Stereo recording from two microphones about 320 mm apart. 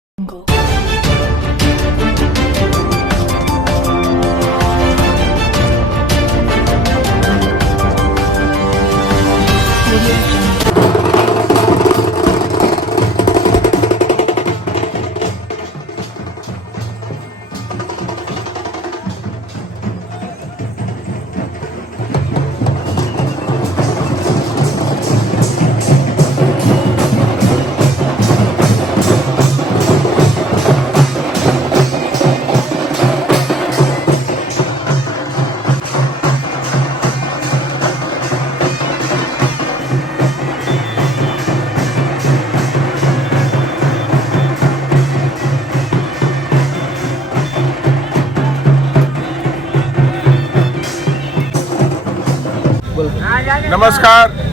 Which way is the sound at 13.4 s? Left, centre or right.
Left.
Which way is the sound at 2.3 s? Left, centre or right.
Centre.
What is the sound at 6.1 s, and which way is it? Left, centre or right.
Music, centre.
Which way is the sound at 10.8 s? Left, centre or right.
Centre.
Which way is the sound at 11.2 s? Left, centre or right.
Centre.